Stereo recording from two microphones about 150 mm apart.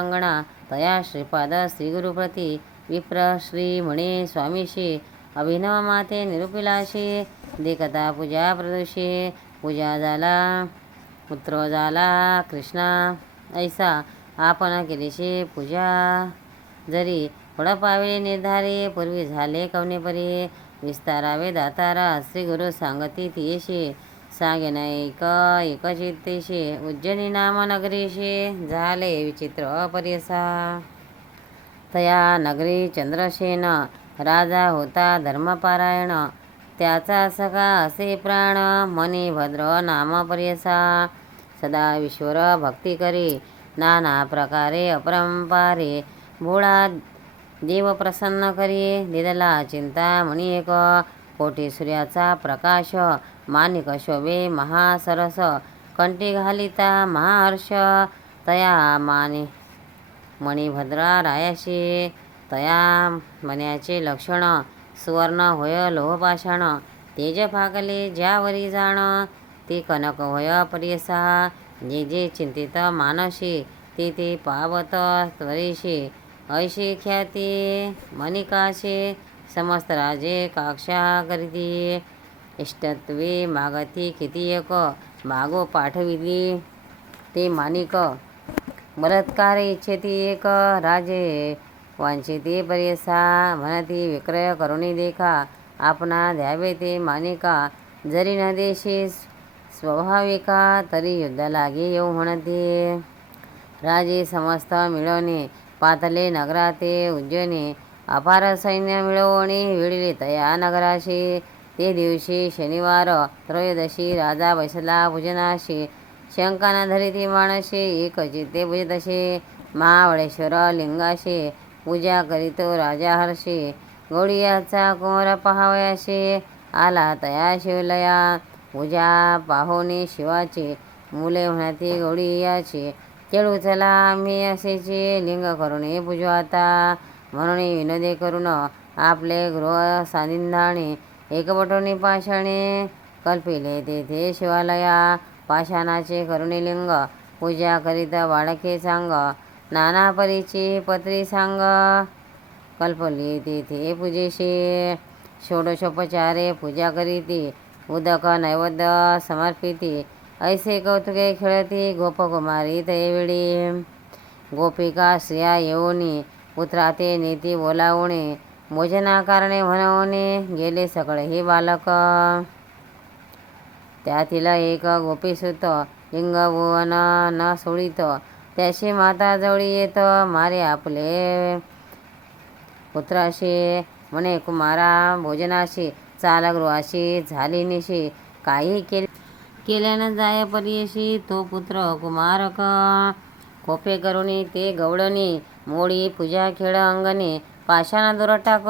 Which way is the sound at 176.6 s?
25° right (ahead or behind).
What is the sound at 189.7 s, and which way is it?
Speech, 30° right (ahead or behind).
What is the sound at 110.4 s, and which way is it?
Speech, 25° right (ahead or behind).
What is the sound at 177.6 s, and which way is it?
Speech, 20° right (ahead or behind).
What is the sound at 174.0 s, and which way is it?
Speech, 25° right (ahead or behind).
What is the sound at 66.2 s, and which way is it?
A woman's voice, 30° right (ahead or behind).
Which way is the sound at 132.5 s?
20° right (ahead or behind).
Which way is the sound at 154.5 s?
25° right (ahead or behind).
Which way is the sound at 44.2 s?
30° right (ahead or behind).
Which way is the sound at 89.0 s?
20° right (ahead or behind).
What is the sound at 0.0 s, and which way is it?
A woman's voice, 30° right (ahead or behind).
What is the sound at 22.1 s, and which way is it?
Speech, 30° right (ahead or behind).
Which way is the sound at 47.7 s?
30° right (ahead or behind).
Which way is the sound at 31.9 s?
25° right (ahead or behind).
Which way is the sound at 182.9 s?
25° right (ahead or behind).